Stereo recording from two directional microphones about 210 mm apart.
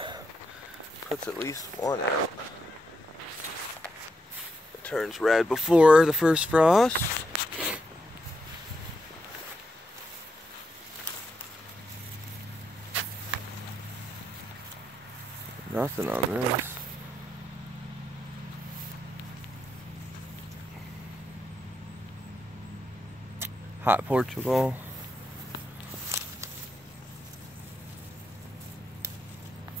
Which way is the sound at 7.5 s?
5° right (ahead or behind).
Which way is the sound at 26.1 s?
15° right (ahead or behind).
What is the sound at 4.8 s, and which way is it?
Speech, centre (ahead or behind).